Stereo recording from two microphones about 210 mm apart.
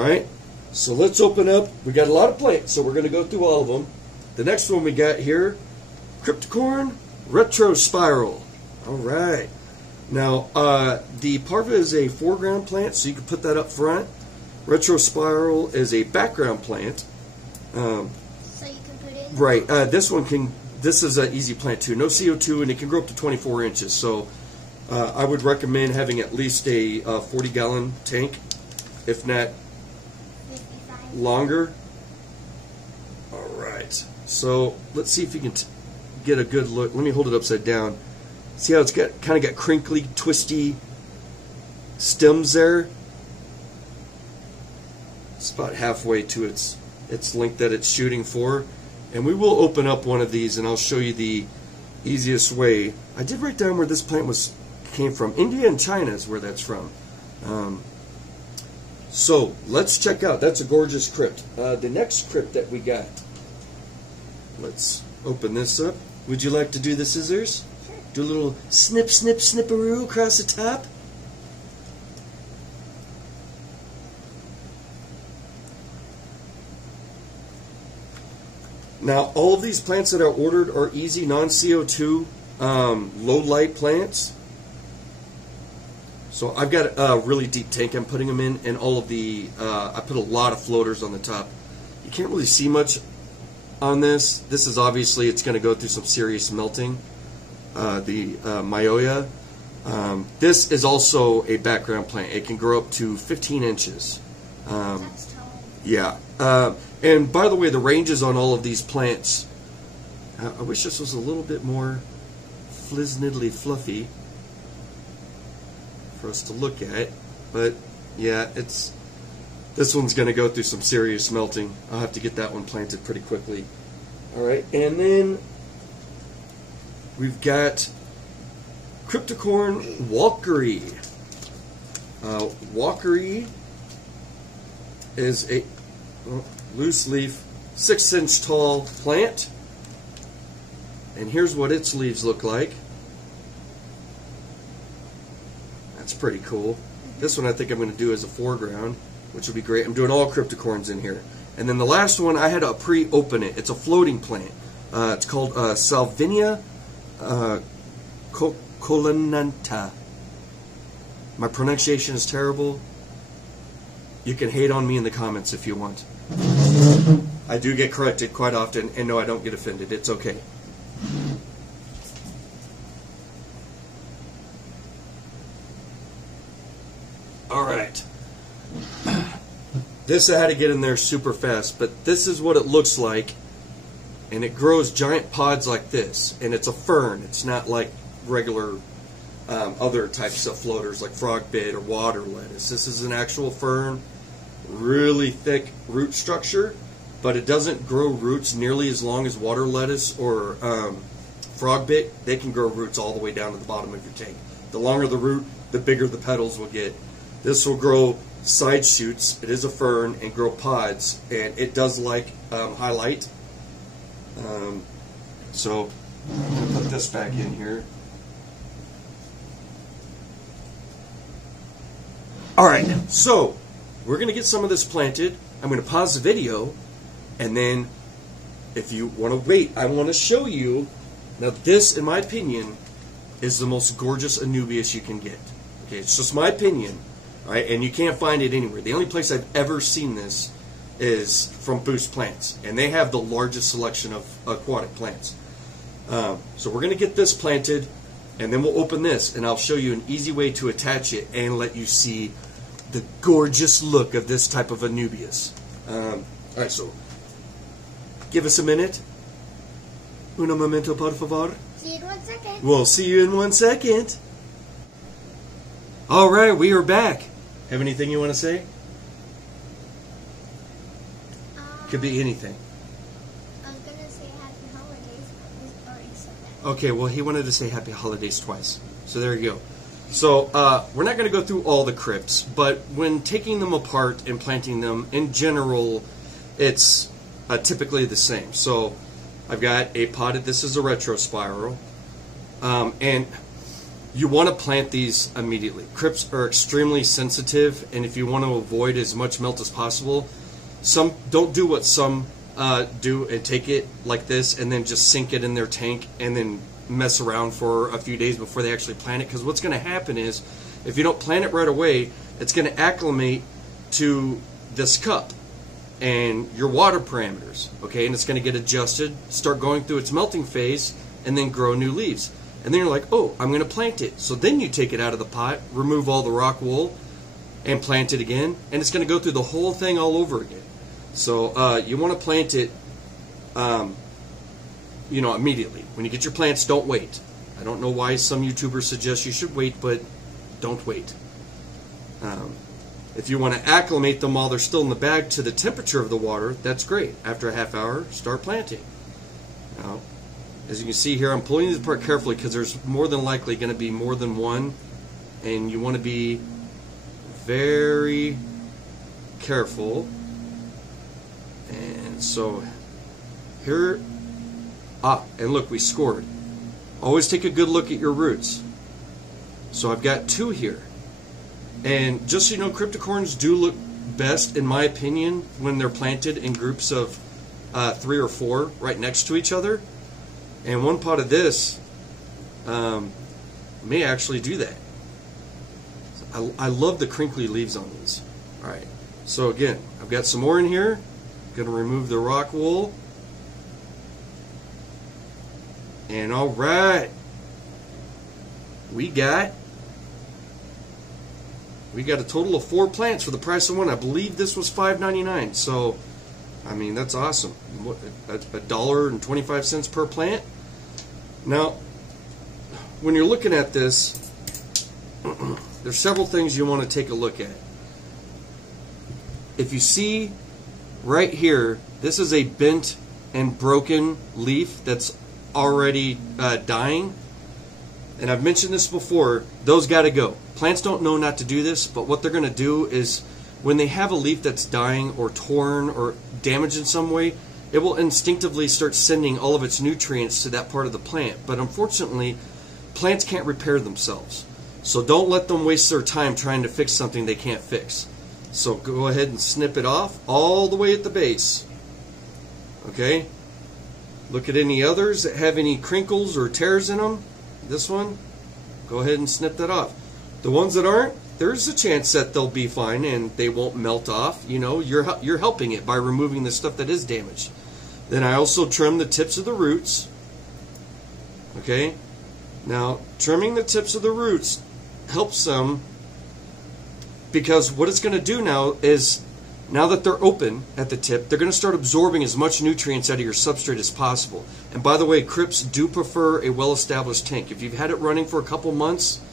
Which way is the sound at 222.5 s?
15° left (ahead or behind).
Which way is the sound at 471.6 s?
5° right (ahead or behind).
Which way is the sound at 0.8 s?
25° left (ahead or behind).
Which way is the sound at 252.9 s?
10° left (ahead or behind).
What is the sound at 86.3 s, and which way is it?
Speech, 10° left (ahead or behind).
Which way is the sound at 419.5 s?
Centre (ahead or behind).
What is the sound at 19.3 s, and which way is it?
A man's voice, 10° left (ahead or behind).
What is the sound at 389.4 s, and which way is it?
Speech, 10° right (ahead or behind).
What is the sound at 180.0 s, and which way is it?
Speech, 20° left (ahead or behind).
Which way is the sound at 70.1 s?
5° left (ahead or behind).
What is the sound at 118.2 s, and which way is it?
Speech, 5° left (ahead or behind).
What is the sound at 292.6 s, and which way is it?
Speech, 10° right (ahead or behind).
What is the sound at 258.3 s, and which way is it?
Speech, 10° left (ahead or behind).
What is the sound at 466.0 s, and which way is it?
Speech, 5° right (ahead or behind).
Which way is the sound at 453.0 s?
10° right (ahead or behind).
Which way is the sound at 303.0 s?
5° right (ahead or behind).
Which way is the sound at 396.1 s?
5° right (ahead or behind).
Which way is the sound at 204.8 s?
10° left (ahead or behind).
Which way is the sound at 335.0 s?
10° right (ahead or behind).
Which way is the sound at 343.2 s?
10° right (ahead or behind).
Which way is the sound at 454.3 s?
10° right (ahead or behind).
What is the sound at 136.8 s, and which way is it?
Speech, 10° left (ahead or behind).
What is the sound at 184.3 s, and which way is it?
Speech, 10° left (ahead or behind).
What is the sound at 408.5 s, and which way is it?
Speech, centre (ahead or behind).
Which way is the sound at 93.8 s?
5° left (ahead or behind).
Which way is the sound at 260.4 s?
10° left (ahead or behind).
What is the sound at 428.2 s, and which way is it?
A man's voice, 5° right (ahead or behind).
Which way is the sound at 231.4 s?
35° left (ahead or behind).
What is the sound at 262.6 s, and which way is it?
Speech, 15° left (ahead or behind).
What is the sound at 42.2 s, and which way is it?
Speech, centre (ahead or behind).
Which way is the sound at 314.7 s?
Centre (ahead or behind).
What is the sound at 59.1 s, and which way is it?
Speech, 20° left (ahead or behind).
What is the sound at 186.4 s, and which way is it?
Speech, 10° left (ahead or behind).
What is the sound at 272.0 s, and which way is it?
Speech, 5° right (ahead or behind).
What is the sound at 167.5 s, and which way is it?
Speech, 10° left (ahead or behind).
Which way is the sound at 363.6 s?
5° right (ahead or behind).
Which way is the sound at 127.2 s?
10° left (ahead or behind).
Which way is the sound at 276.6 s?
10° right (ahead or behind).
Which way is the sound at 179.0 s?
5° left (ahead or behind).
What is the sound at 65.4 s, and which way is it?
Speech, 10° left (ahead or behind).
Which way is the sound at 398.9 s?
Centre (ahead or behind).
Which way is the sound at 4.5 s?
10° left (ahead or behind).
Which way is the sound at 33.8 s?
10° left (ahead or behind).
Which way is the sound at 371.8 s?
5° right (ahead or behind).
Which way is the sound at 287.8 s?
10° right (ahead or behind).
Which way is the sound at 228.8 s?
10° left (ahead or behind).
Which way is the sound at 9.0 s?
15° left (ahead or behind).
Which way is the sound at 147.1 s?
10° left (ahead or behind).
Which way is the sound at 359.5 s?
5° right (ahead or behind).